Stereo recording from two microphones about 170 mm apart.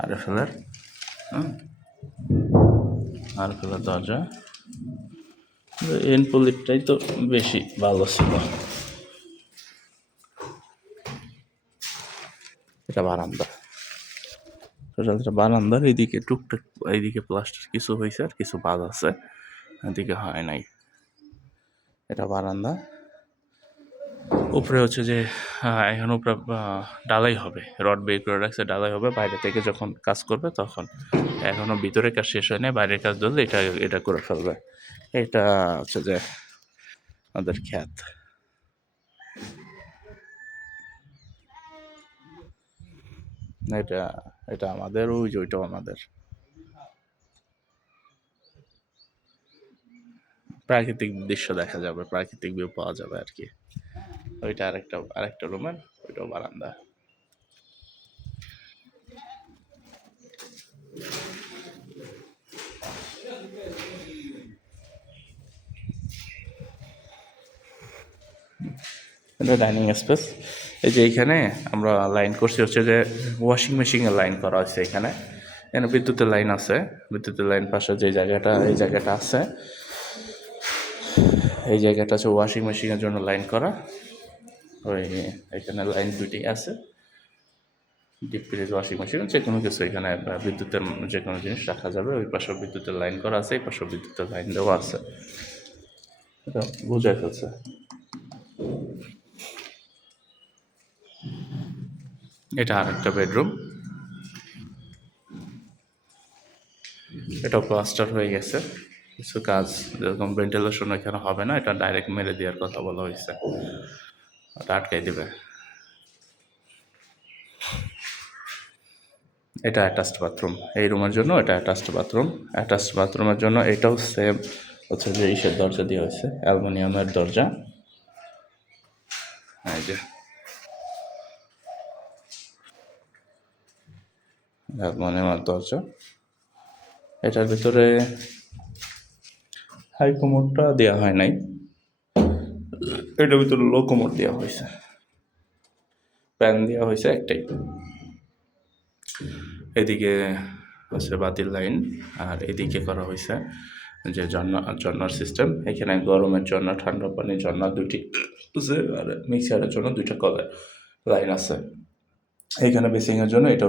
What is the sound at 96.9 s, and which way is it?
Speech, 10° left (ahead or behind).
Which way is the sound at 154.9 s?
Centre (ahead or behind).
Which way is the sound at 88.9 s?
25° left (ahead or behind).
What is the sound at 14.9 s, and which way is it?
Speech, 35° left (ahead or behind).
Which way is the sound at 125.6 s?
30° left (ahead or behind).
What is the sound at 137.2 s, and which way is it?
Speech, 30° left (ahead or behind).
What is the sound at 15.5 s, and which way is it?
Speech, 45° left (ahead or behind).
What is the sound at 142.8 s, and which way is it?
Speech, 15° left (ahead or behind).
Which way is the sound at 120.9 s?
25° left (ahead or behind).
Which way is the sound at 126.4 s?
40° left (ahead or behind).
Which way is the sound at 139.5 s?
45° left (ahead or behind).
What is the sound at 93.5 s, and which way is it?
Speech, 10° left (ahead or behind).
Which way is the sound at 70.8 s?
30° left (ahead or behind).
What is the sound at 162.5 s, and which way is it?
Speech, 35° left (ahead or behind).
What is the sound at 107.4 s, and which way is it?
Speech, 10° right (ahead or behind).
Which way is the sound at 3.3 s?
25° left (ahead or behind).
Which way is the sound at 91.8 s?
25° left (ahead or behind).